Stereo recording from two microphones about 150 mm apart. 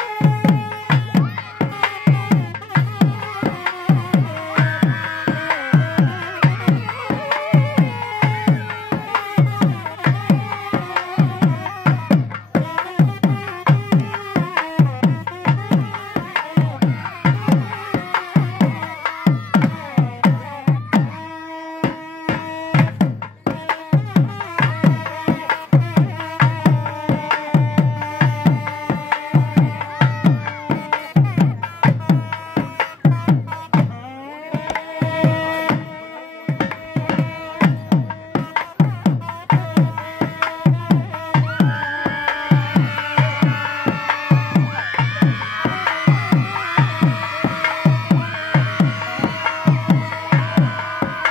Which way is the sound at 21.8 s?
60° left (ahead or behind).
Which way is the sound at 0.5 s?
60° left (ahead or behind).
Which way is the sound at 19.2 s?
50° left (ahead or behind).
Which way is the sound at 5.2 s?
75° left (ahead or behind).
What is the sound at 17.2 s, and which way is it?
Music, 55° left (ahead or behind).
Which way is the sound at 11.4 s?
60° left (ahead or behind).